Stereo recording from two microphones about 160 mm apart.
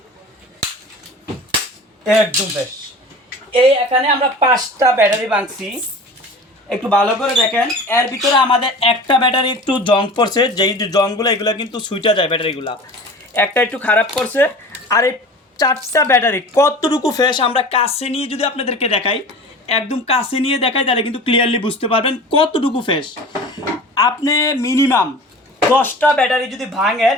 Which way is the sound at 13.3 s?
15° left (ahead or behind).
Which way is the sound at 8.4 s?
35° left (ahead or behind).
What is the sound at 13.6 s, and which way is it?
Speech, 10° left (ahead or behind).